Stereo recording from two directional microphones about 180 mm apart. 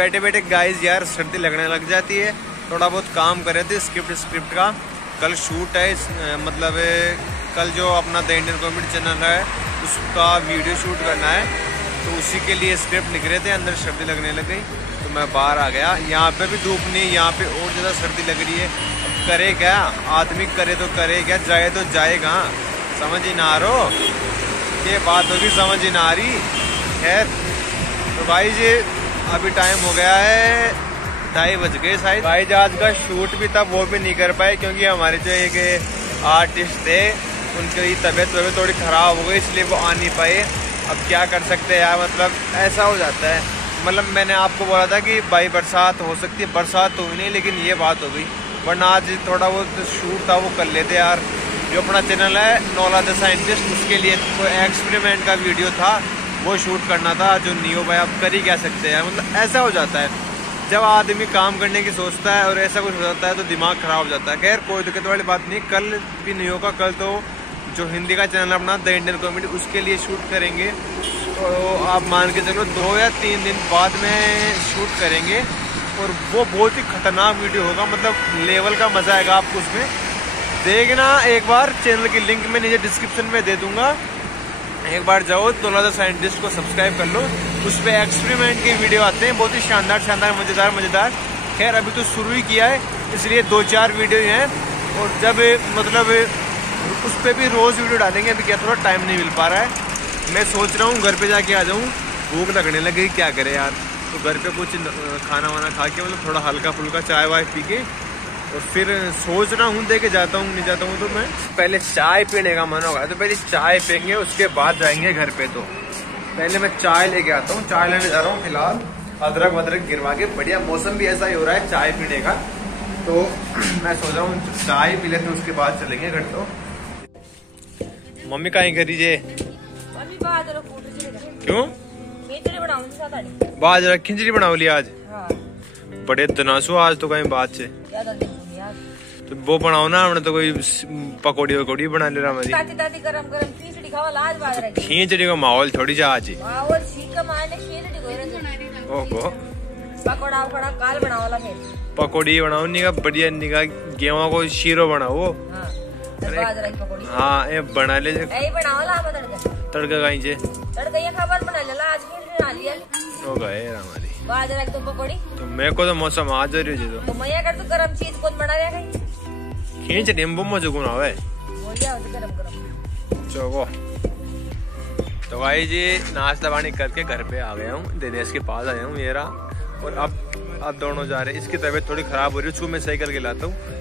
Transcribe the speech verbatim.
बैठे बैठे गाइस यार सर्दी लगने लग जाती है। थोड़ा बहुत काम करे थे स्क्रिप्ट स्क्रिप्ट का। कल शूट है, मतलब कल जो अपना द इंडियन कॉमेडी चैनल है उसका वीडियो शूट करना है, तो उसी के लिए स्क्रिप्ट लिख रहे थे। अंदर सर्दी लगने लग गई तो मैं बाहर आ गया। यहाँ पे भी धूप नहीं है, यहाँ पे और ज़्यादा सर्दी लग रही है। अब करे क्या आदमी, करे तो करे क्या, जाए तो जाएगा। समझ ही ना आ रहा ये बात होगी, समझ ही ना आ रही। खैर तो भाई जी अभी टाइम हो गया है ढाई बज गए शायद। भाई जी आज का शूट भी था वो भी नहीं कर पाए क्योंकि हमारे जो एक आर्टिस्ट थे उनकी तबीयत वबीयत थोड़ी ख़राब हो गई, इसलिए वो आ नहीं पाए। अब क्या कर सकते हैं यार, मतलब ऐसा हो जाता है। मतलब मैंने आपको बोला था कि भाई बरसात हो सकती है, बरसात तो हुई नहीं, लेकिन ये बात हो गई। वरना आज थोड़ा बहुत शूट था वो कर लेते यार। जो अपना चैनल है नौला द साइंटिस्ट, उसके लिए कोई एक्सपेरिमेंट का वीडियो था वो शूट करना था जो नहीं हो पाया। अब कर ही क्या सकते हैं, मतलब ऐसा हो जाता है जब आदमी काम करने की सोचता है और ऐसा कुछ हो जाता है तो दिमाग ख़राब हो जाता है। खैर कोई दिक्कत वाली बात नहीं, कल भी नहीं होगा। कल तो जो हिंदी का चैनल अपना द इंडियन कॉमेडी उसके लिए शूट करेंगे, तो आप मान के चलो दो या तीन दिन बाद में शूट करेंगे और वो बहुत ही खतरनाक वीडियो होगा। मतलब लेवल का मज़ा आएगा आपको उसमें। देखना एक बार, चैनल की लिंक मैं नीचे डिस्क्रिप्शन में दे दूँगा, एक बार जाओ तो नौला द साइंटिस्ट को सब्सक्राइब कर लो। उस पर एक्सपेरिमेंट के वीडियो आते हैं, बहुत ही शानदार शानदार मज़ेदार मज़ेदार। खैर अभी तो शुरू ही किया है, इसलिए दो चार वीडियो हैं और जब मतलब उस पर भी रोज़ वीडियो डालेंगे। अभी क्या थोड़ा टाइम नहीं मिल पा रहा है। मैं सोच रहा हूँ घर पे जाके आ जाऊँ, भूख लगने लगी, क्या करे यार। तो घर पे कुछ खाना वाना खा के मतलब थोड़ा हल्का फुल्का चाय वाय पी के और फिर सोच रहा हूँ दे के जाता हूँ नहीं जाता हूँ। तो मैं पहले चाय पीने का मन होगा तो पहले चाय पियेंगे, उसके बाद जाएंगे घर पे। तो पहले मैं चाय लेके आता हूँ, चाय लेने जा रहा हूँ फिलहाल। अदरक वदरक गिरवा के, बढ़िया मौसम भी ऐसा ही हो रहा है चाय पीने का, तो मैं सोच रहा हूँ चाय पी लेते उसके बाद चलेंगे घर। तो मम्मी कहीं करी जे क्यों बाजरा खिचड़ी बनाओ लिया आज? बड़े तनासु आज तो कहीं बात से तो वो बनाओ ना, हमने तो कोई पकौड़ी वकौड़ी बना ले रहा। मजी ताती ताती गरम गरम खिचड़ी खावा लाज बाजरा की। खिचड़ी का माहौल थोड़ी जा आज माहौल सीका माने खिचड़ी कोई रंग ओहो पकोड़ा वकोड़ा काल बनाओ ला। फिर पकौड़ी बनाओ निका बढ़िया निका, गेहूं को शीरो बनाओ। हां बाजरा की पकौड़ी हां ये बना ले, ए बनाओ ला तड़का तड़का कहीं जे तड़का ये खबर बना ले ला आज खिचड़ी आ लिया हो गए हमारी बाजरा की तो पकौड़ी। तो मेरे को तो मौसम आज हो रही है तो मैं अगर तो गरम चीज कौन बना रहा है खींच नींबू मजो गुना है गरम गरम चलो। तो भाई जी नाश्ता पानी करके घर पे आ गया हूँ, दिनेश के पास आया हूँ ये रहा। और अब अब दोनों जा रहे हैं। इसकी तबीयत थोड़ी खराब हो रही है, छू मैं सही करके लाता हूँ।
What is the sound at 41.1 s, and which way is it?
Speech, 5° right (ahead or behind).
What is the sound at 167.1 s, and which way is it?
Speech, 30° right (ahead or behind).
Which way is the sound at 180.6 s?
5° right (ahead or behind).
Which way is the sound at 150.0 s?
25° right (ahead or behind).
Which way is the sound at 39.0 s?
5° right (ahead or behind).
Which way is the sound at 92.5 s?
5° right (ahead or behind).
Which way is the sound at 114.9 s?
10° right (ahead or behind).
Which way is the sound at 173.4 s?
10° right (ahead or behind).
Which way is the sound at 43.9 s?
5° right (ahead or behind).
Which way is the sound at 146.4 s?
15° right (ahead or behind).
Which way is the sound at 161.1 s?
15° right (ahead or behind).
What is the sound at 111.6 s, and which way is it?
Speech, 10° right (ahead or behind).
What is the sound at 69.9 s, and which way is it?
Speech, 10° right (ahead or behind).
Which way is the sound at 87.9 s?
5° right (ahead or behind).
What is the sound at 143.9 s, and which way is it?
Speech, 25° right (ahead or behind).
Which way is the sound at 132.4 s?
35° right (ahead or behind).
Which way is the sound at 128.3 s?
10° right (ahead or behind).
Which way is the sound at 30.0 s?
Centre (ahead or behind).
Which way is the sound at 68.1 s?
5° right (ahead or behind).